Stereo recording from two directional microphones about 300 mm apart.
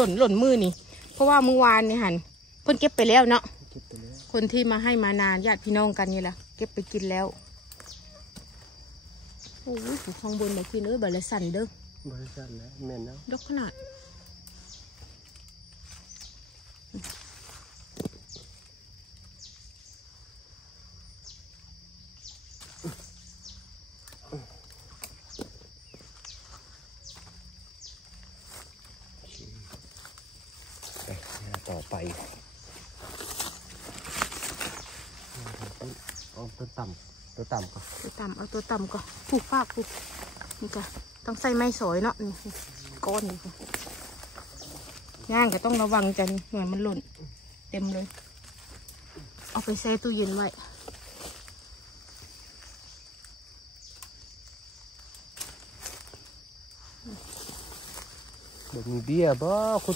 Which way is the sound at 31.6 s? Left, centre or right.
Left.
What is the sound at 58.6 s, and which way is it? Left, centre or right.
Speech, centre.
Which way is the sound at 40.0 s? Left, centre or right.
Centre.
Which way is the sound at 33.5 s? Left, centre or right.
Centre.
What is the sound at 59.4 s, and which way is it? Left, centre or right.
Speech, centre.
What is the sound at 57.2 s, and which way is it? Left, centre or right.
Walk, centre.